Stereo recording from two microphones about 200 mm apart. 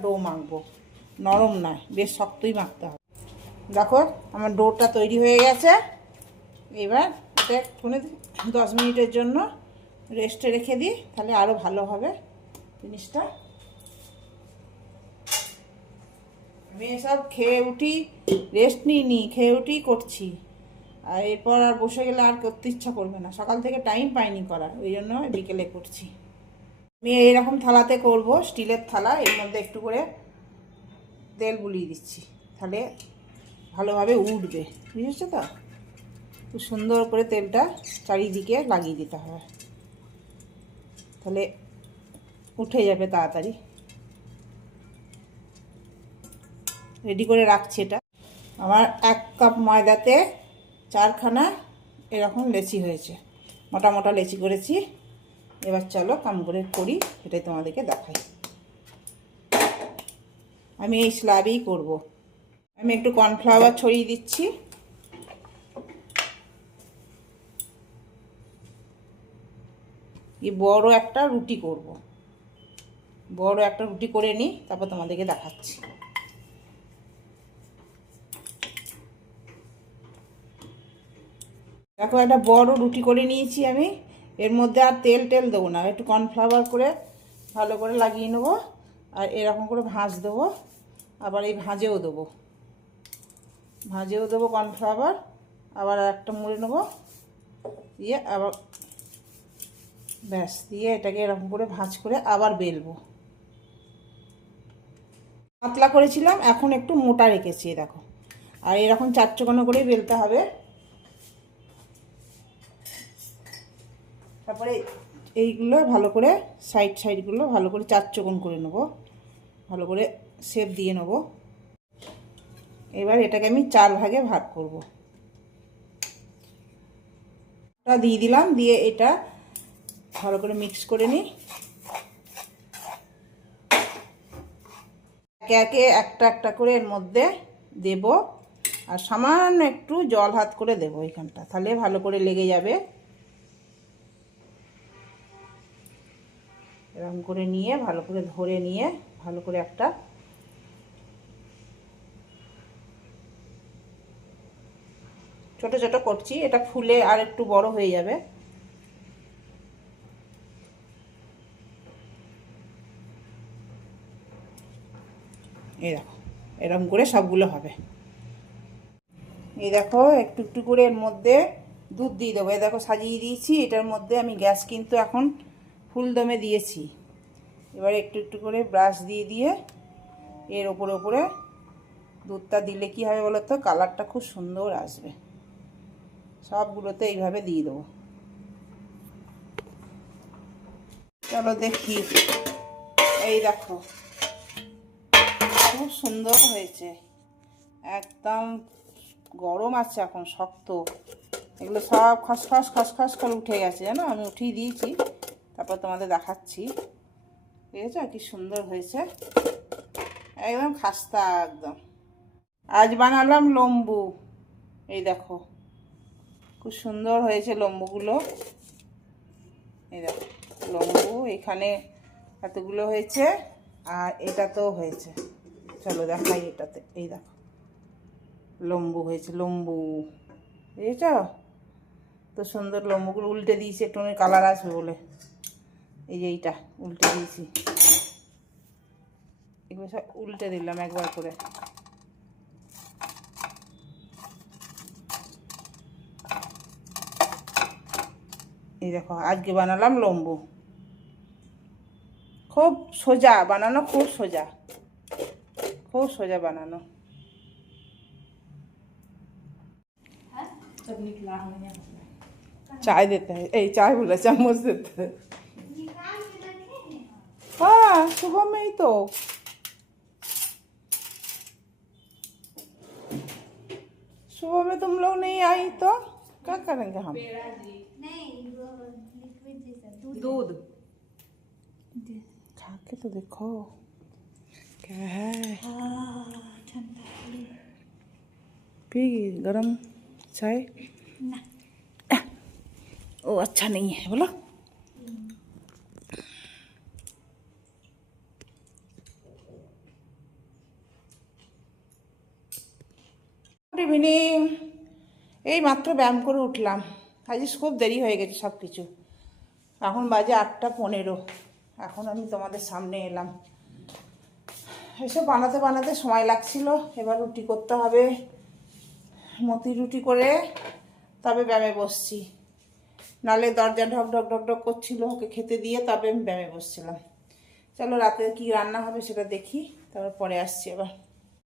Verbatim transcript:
Do মাখবো, নরম নয়, বেশ শক্তই মাখতে হবে। দেখো আমার ডোটা তৈরি হয়ে গেছে। এবার এটা একটুখানি দশ মিনিটের জন্য রেস্টে রেখে দিই, তাহলে আরও ভালো হবে জিনিসটা। আমি এসব খেয়ে উঠি, রেস্ট নিই নি খেয়ে উঠি করছি, আর এরপর আর বসে গেলে আর করতে ইচ্ছা করবে না। সকাল থেকে টাইম পাইনি করার, ওই জন্য বিকেলে করছি। আমি এইরকম থালাতে করব, স্টিলের থালা, এর মধ্যে একটু করে তেল বুলিয়ে দিচ্ছি, তাহলে ভালোভাবে উঠবে, বুঝেছো তো? খুব সুন্দর করে তেলটা চারিদিকে লাগিয়ে দিতে হবে, তাহলে উঠে যাবে তাড়াতাড়ি। রেডি করে রাখছি এটা। আমার এক কাপ ময়দাতে চারখানা এরকম লেচি হয়েছে, মোটা মোটা লেচি করেছি। এবার চলো কাম করে করি, এটাই তোমাদেরকে দেখাই। আমি এই স্ল্যাবেই করব। আমি একটু কর্নফ্লাওয়ার ছড়িয়ে দিচ্ছি, এই বড় একটা রুটি করব, বড় একটা রুটি করে নিই, তারপর তোমাদেরকে দেখাচ্ছি। দেখো একটা বড় রুটি করে নিয়েছি আমি। এর মধ্যে আর তেল টেল দেবো না, একটু কর্নফ্লাওয়ার করে ভালো করে লাগিয়ে নেবো, আর এরকম করে ভাঁজ দেবো, আবার এই ভাঁজেও দেবো, ভাঁজেও দেবো কর্নফ্লাওয়ার, আবার একটা মুড়ে নেবো, দিয়ে আবার ব্যাস, দিয়ে এটাকে এরকম করে ভাঁজ করে আবার বেলবো। পাতলা করেছিলাম, এখন একটু মোটা রেখেছি দেখো। আর এরকম চারচোকানো করেই বেলতে হবে। তারপরে এইগুলো ভালো করে সাইড সাইডগুলো ভালো করে চারচোকন করে নেব, ভালো করে শেপ দিয়ে নেব। এবার এটাকে আমি চার ভাগে ভাগ করব। এটা দিয়ে দিলাম, দিয়ে এটা ভালো করে মিক্স করে নিই। একে একে একটা একটা করে এর মধ্যে দেব, আর সামান্য একটু জল হাত করে দেবো এখানটা, তাহলে ভালো করে লেগে যাবে। এরকম করে নিয়ে ভালো করে ধরে নিয়ে ভালো করে একটা ছোট ছোট করছি, এটা ফুলে আর একটু বড় হয়ে যাবে। এই দেখো এরকম করে সবগুলো হবে। এই দেখো একটু একটু করে এর মধ্যে দুধ দিয়ে দেবো। এই দেখো সাজিয়ে দিয়েছি, এটার মধ্যে আমি গ্যাস কিন্তু এখন ফুল দমে দিয়েছি। এবার একটু একটু করে ব্রাশ দিয়ে দিয়ে এর ওপরে ওপরে দুধটা দিলে কি হবে বলো তো, কালারটা খুব সুন্দর আসবে। সবগুলোতে এইভাবে দিয়ে দেবো। চলো দেখি, এই দেখো খুব সুন্দর হয়েছে, একদম গরম আছে এখন, শক্ত। এগুলো সব খসখস খসখস করে উঠে গেছে জানো, আমি উঠিয়ে দিয়েছি, তারপর তোমাদের দেখাচ্ছি। দেখেছো কি সুন্দর হয়েছে, একদম খাস্তা একদম। আজ বানালাম লম্বু, এই দেখো খুব সুন্দর হয়েছে লম্বুগুলো। এই দেখো লম্বু এখানে এতগুলো হয়েছে, আর এটাতেও হয়েছে। চলো দেখাই এটাতে, এই দেখো লম্বু হয়েছে, লম্বু বুঝেছ তো সুন্দর। লম্বুগুলো উল্টে দিয়েছি একটু কালার আসবে বলে, এই যে এইটা উল্টে দিয়েছি, এগুলো সব উল্টে দিলাম একবার করে। এই দেখো আজকে বানালাম লম্বু, খুব সোজা বানানো, খুব সোজা, খুব সোজা বানানো। चाय देते हैं, ए चाय बोला चम्मच देते हैं। हाँ सुबह में ही तो सुबह में तुम लोग नहीं आई तो क्या करेंगे हम? दूध खा के तो देखो क्या है। पी गरम चाय ना, वो अच्छा नहीं है बोलो। गुड इवनिंग, এই মাত্র ব্যায়াম করে উঠলাম। আজ খুব দেরি হয়ে গেছে সব কিছু। এখন বাজে আটটা পনেরো, এখন আমি তোমাদের সামনে এলাম। এসব বানাতে বানাতে সময় লাগছিল। এবার রুটি করতে হবে, মতি রুটি করে তবে ব্যায়ামে বসছি, নালে দরজা ঢক ঢক ঢক ঢক করছিল, ওকে খেতে দিয়ে তবে আমি ব্যায়ামে বসছিলাম। চলো রাতে কি রান্না হবে সেটা দেখি, তারপর পরে আসছি আবার।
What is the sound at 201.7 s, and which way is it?
Speech, 5° right (ahead or behind).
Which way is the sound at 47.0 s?
40° right (ahead or behind).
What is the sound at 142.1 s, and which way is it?
A woman's voice, 20° right (ahead or behind).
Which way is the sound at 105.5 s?
40° right (ahead or behind).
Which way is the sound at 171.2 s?
30° right (ahead or behind).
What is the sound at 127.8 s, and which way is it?
A woman's voice, 35° right (ahead or behind).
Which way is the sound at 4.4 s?
10° right (ahead or behind).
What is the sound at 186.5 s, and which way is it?
Speech, 15° right (ahead or behind).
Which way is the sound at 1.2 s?
40° right (ahead or behind).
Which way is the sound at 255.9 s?
5° right (ahead or behind).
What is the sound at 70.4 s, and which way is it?
Speech, 30° right (ahead or behind).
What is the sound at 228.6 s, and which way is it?
Speech, 15° right (ahead or behind).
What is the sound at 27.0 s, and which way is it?
Speech, 40° right (ahead or behind).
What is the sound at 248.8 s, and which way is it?
A woman's voice, centre (ahead or behind).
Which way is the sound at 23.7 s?
45° right (ahead or behind).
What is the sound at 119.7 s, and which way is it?
Speech, 45° right (ahead or behind).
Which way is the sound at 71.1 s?
20° right (ahead or behind).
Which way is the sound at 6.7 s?
25° right (ahead or behind).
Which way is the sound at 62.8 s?
45° right (ahead or behind).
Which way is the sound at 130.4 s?
35° right (ahead or behind).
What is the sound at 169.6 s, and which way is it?
Speech, 15° right (ahead or behind).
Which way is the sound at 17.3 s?
40° right (ahead or behind).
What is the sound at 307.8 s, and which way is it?
Speech, centre (ahead or behind).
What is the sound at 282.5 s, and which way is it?
A woman's voice, 20° right (ahead or behind).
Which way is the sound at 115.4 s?
40° right (ahead or behind).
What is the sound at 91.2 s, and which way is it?
Speech, 25° right (ahead or behind).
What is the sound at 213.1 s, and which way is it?
Speech, 10° right (ahead or behind).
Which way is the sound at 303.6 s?
10° left (ahead or behind).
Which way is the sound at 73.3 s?
20° right (ahead or behind).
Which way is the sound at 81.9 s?
35° right (ahead or behind).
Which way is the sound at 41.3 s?
30° right (ahead or behind).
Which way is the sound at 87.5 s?
20° right (ahead or behind).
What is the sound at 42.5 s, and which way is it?
Speech, 30° right (ahead or behind).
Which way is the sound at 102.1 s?
25° right (ahead or behind).